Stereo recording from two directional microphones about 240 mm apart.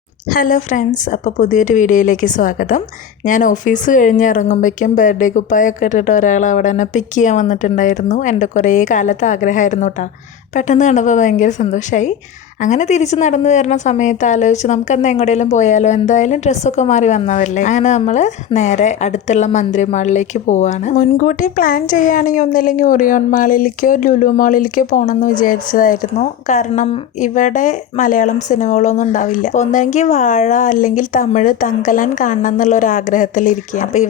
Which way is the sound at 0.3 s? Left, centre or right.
Left.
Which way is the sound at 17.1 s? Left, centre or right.
Left.